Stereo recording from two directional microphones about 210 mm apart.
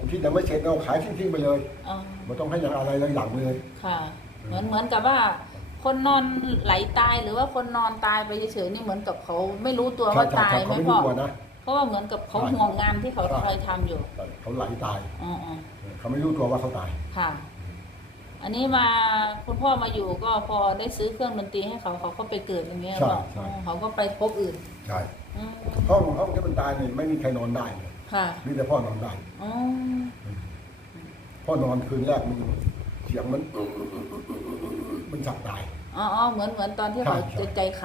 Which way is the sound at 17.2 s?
25° left (ahead or behind).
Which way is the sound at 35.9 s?
20° left (ahead or behind).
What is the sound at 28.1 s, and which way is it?
Speech, 25° left (ahead or behind).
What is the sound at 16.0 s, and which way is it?
A woman's voice, 10° left (ahead or behind).